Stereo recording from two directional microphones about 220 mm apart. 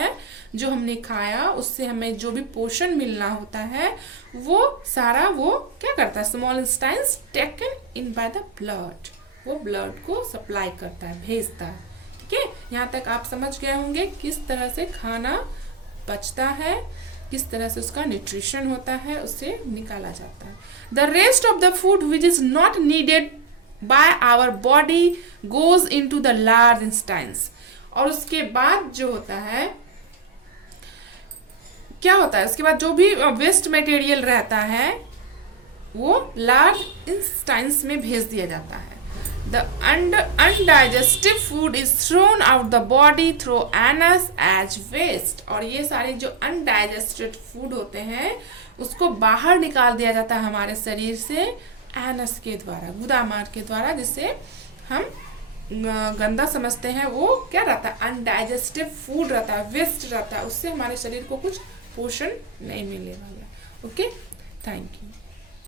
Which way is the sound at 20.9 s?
55° right (ahead or behind).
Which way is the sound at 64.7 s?
50° right (ahead or behind).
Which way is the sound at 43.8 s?
55° right (ahead or behind).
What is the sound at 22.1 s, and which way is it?
A woman's voice, 55° right (ahead or behind).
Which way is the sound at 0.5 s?
50° right (ahead or behind).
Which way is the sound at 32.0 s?
55° right (ahead or behind).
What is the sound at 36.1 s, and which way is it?
A woman's voice, 55° right (ahead or behind).